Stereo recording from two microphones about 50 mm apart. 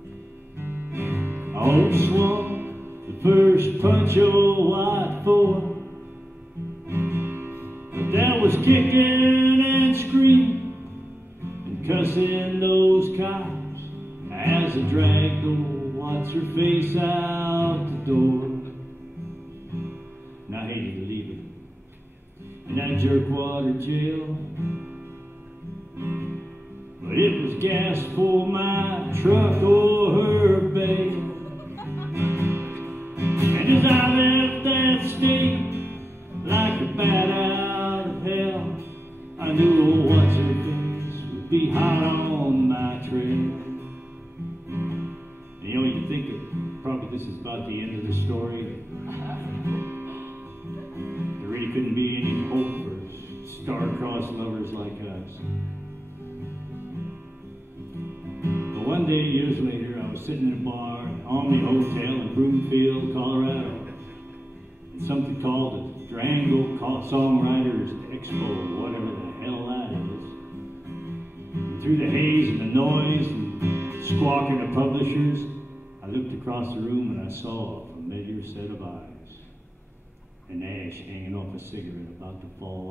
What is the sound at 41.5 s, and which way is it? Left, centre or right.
Music, right.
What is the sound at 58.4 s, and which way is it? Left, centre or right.
Speech, right.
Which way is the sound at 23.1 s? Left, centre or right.
Right.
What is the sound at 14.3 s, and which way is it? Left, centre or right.
Music, right.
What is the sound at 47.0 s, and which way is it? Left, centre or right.
A man's voice, right.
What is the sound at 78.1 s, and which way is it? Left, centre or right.
Speech, right.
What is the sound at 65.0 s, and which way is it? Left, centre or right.
Music, right.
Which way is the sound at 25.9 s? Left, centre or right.
Right.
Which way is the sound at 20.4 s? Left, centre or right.
Right.